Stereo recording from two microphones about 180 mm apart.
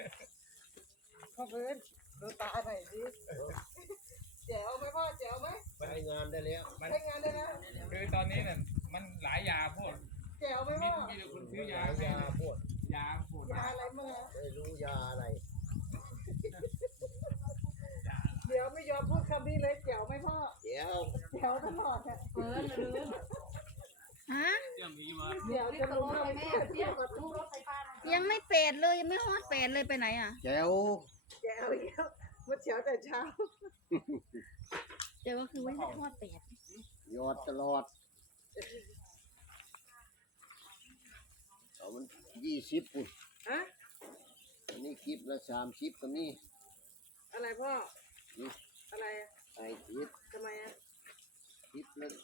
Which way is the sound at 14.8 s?
55° left (ahead or behind).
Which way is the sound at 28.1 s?
60° left (ahead or behind).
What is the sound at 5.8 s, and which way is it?
Speech, 60° left (ahead or behind).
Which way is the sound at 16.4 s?
50° left (ahead or behind).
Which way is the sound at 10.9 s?
55° left (ahead or behind).